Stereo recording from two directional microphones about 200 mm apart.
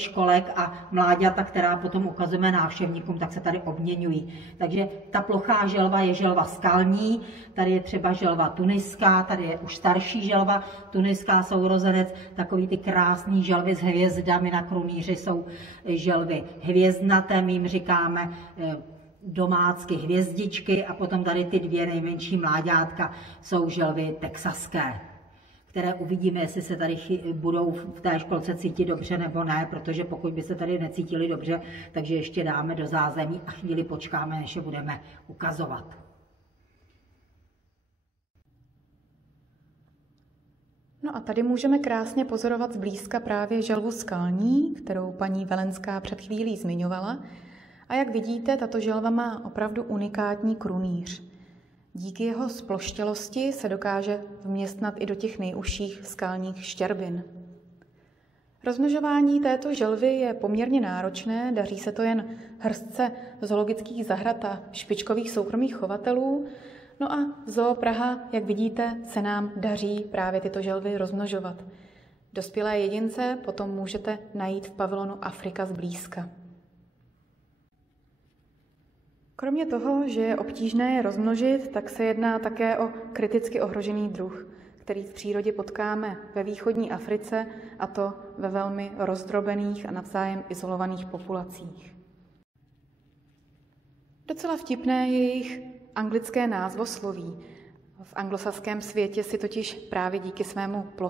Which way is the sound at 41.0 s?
5° right (ahead or behind).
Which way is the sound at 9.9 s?
35° right (ahead or behind).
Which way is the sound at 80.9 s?
5° right (ahead or behind).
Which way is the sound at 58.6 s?
Centre (ahead or behind).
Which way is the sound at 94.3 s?
Centre (ahead or behind).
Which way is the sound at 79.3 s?
5° right (ahead or behind).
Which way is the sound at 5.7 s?
40° right (ahead or behind).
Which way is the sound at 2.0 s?
35° right (ahead or behind).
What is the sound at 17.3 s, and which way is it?
A woman's voice, 35° right (ahead or behind).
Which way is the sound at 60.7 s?
Centre (ahead or behind).